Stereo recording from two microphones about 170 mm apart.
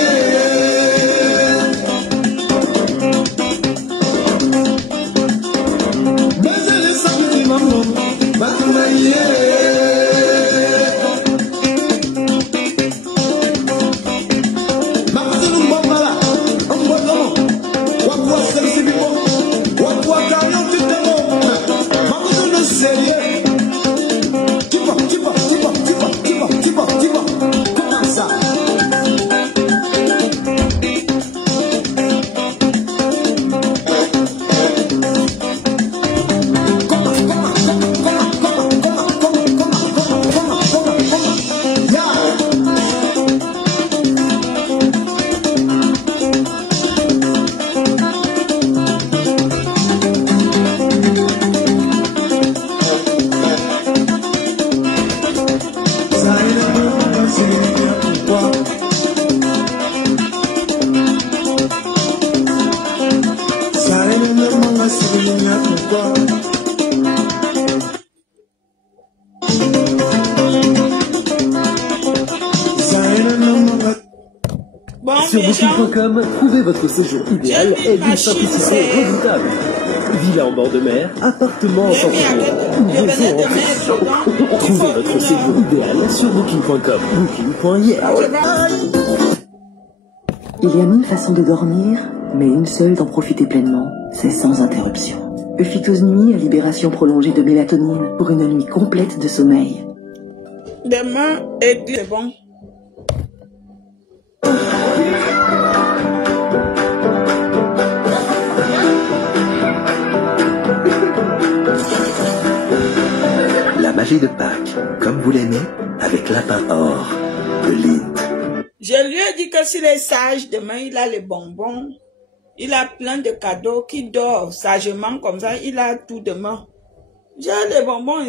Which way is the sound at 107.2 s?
40° left (ahead or behind).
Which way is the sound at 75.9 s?
40° left (ahead or behind).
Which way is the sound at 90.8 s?
35° left (ahead or behind).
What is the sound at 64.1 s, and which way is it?
Music, 40° left (ahead or behind).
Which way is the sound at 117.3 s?
40° left (ahead or behind).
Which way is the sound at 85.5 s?
40° left (ahead or behind).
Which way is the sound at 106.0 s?
15° left (ahead or behind).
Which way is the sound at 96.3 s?
35° left (ahead or behind).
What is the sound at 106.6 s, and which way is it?
Music, 40° left (ahead or behind).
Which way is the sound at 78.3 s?
35° left (ahead or behind).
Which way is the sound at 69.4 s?
40° left (ahead or behind).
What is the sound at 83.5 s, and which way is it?
Speech, 40° left (ahead or behind).